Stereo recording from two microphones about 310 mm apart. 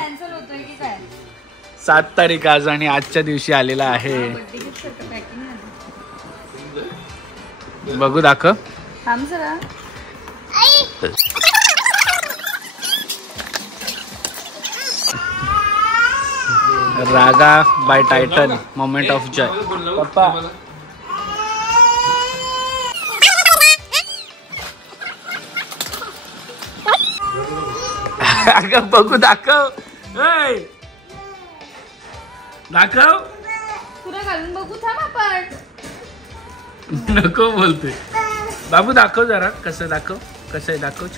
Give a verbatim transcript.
Cancel होतोय की काय? सात तारीख आज आणि आजच्या दिवशी आलेला आहे. बघू दाखव. थांब जरा. रागा bye Titan moment of Joy. पप्पा अगं बघू दाखव. दाखव तुला घालून बघू. थांब आपण. नको बोलते बाबू. दाखव जरा कसं. दाखव कसं आहे. दाखव.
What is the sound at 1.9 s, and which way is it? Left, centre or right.
A man's voice, centre.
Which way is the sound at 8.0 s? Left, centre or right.
Centre.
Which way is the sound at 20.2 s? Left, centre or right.
Centre.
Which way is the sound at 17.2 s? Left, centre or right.
Centre.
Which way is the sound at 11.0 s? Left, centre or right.
Centre.